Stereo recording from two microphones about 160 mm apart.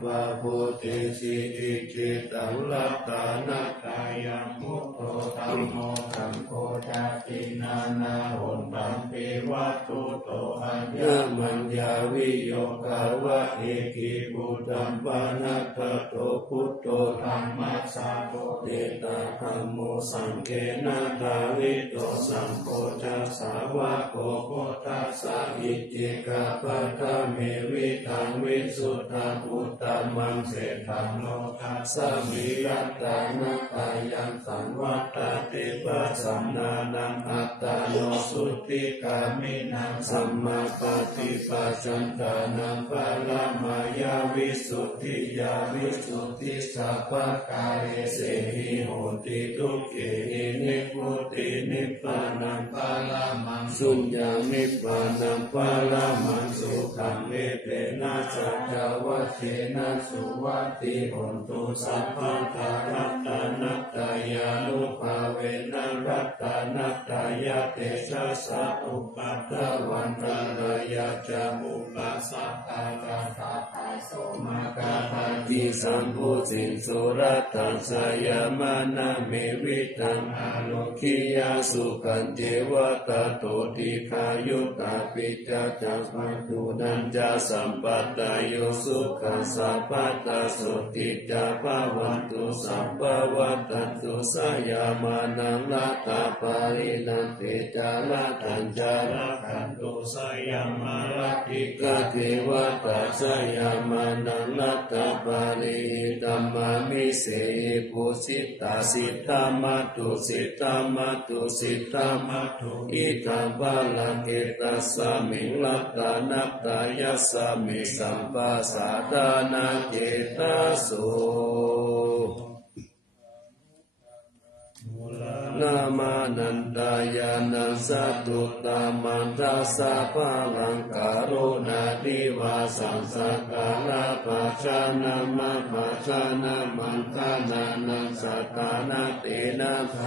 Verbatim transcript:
วะโพเตสีอิจิตังลัตตานักายังมุตโตธัมโมสังโฆชาตินานาโหนตัมปิวัตตุโตอัญญมัญญาวิโยกาวะเอกิปุตตัมปะนัตโตพุตโตธัมมัสสะโพเตตะธัมโมสังเฆนะทาวิโตสัมโพธัสสะวะโกโพธัสสะอิจิกะปะทะเมวิทังวิสุทธังอุตตมังเสธังโลกัสสมิรัตตานัตตายังสันวัตติปัสสนานังอัตตาโนสุติกามินังสัมมาปฏิปัสสันตานังปะละมายาวิสุทธิยาวิสุทธิสัพพะกาเรเสหิโหติทุกเขหินิพพุตินิพพานังปะละมังสุญญานิพพานังปะละมังสุขังเวเตนะสัจจวัชเชนะสุวัตติโหตุสัพพัทธารัตตานัตตายานุภาเวนะรัตตานัตตายาเตชะสะอุปัฏฐวันตรายาจามุปัสสะตาตาตาตาโสมากาปะติสัมพุสินสุรัตตัสสยามานะเมวิตังอาโลคิยาสุขันเจวะตะโตติคายุตาปิจจักขันตุนันจาสัมปัตตายุสุขัสสะปัตตาสุติจาภวันตุสัมภวัตันตุสยามานังละตาปารินันเตจาละตัญจาระขันตุสยามาลัติกะเทวตาสยามานังละตาปาริธัมมามิเสปุสิตาสิทธามัตตุสิทธามัตตุสิทธามัตตุอิทัมปะลังเกตัสสะมิงลัตตานัตตายัสสะมิสัมปัสสะทานาเจตโสนามานันตายานัสสัตตุตามันทัสสะภะรังกโรนาดิวาสังสักกาลาปัจจานามะปัจจานามันทานานัสสะตานาเตนะ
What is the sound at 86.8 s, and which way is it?
Mantra, 15° left (ahead or behind).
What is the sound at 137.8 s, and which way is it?
Mantra, 20° left (ahead or behind).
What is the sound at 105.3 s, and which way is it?
Mantra, 15° left (ahead or behind).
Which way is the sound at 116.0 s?
15° left (ahead or behind).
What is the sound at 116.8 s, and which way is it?
Mantra, 15° left (ahead or behind).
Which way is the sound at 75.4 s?
15° left (ahead or behind).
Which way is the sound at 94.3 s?
15° left (ahead or behind).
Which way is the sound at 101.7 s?
15° left (ahead or behind).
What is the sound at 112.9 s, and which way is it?
Mantra, 15° left (ahead or behind).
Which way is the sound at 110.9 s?
15° left (ahead or behind).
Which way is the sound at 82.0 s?
15° left (ahead or behind).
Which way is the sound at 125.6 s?
15° left (ahead or behind).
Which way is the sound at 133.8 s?
15° left (ahead or behind).